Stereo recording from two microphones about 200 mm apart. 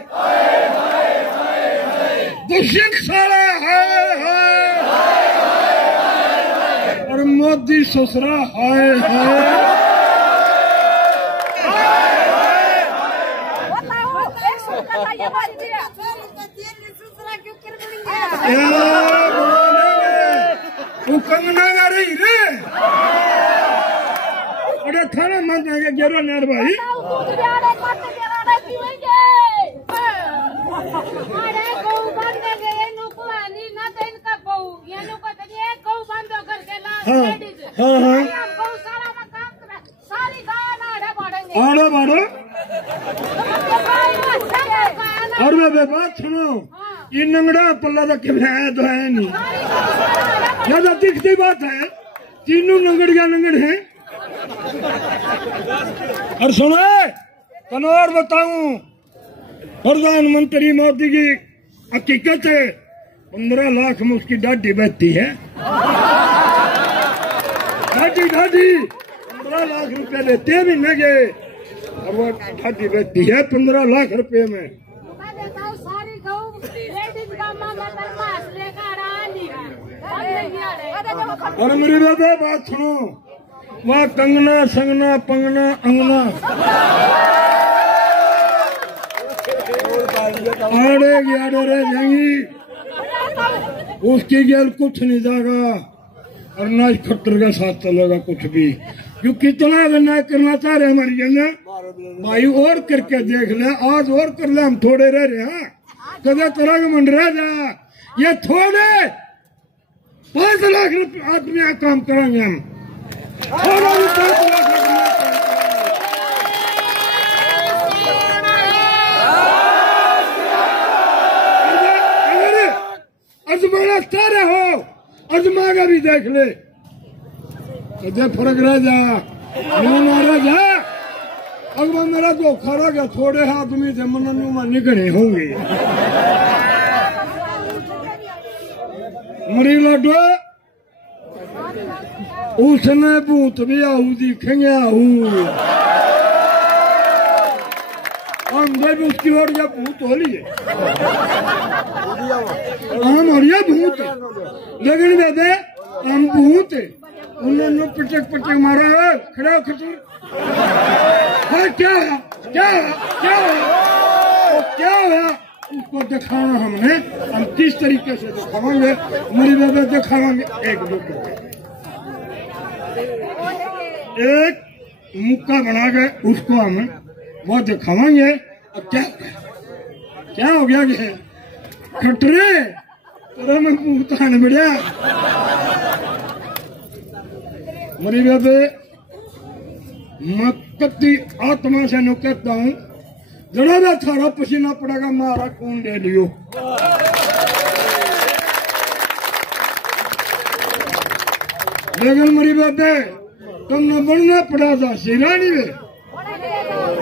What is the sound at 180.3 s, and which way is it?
Speech, 60° left (ahead or behind).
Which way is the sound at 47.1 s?
60° left (ahead or behind).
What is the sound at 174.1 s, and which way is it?
Speech, 55° left (ahead or behind).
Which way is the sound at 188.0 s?
55° left (ahead or behind).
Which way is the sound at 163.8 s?
50° left (ahead or behind).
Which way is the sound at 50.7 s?
55° left (ahead or behind).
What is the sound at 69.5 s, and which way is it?
A man's voice, 55° left (ahead or behind).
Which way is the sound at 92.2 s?
55° left (ahead or behind).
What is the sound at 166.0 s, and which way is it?
Speech, 60° left (ahead or behind).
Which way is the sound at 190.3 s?
55° left (ahead or behind).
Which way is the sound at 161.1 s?
60° left (ahead or behind).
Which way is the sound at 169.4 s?
55° left (ahead or behind).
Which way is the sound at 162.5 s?
60° left (ahead or behind).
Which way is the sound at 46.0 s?
55° left (ahead or behind).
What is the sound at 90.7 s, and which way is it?
A man's voice, 55° left (ahead or behind).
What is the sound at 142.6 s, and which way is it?
A man's voice, 55° left (ahead or behind).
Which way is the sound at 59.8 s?
35° left (ahead or behind).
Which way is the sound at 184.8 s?
30° right (ahead or behind).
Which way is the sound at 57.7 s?
5° left (ahead or behind).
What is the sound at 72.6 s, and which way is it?
A man's voice, 60° left (ahead or behind).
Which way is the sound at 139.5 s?
55° left (ahead or behind).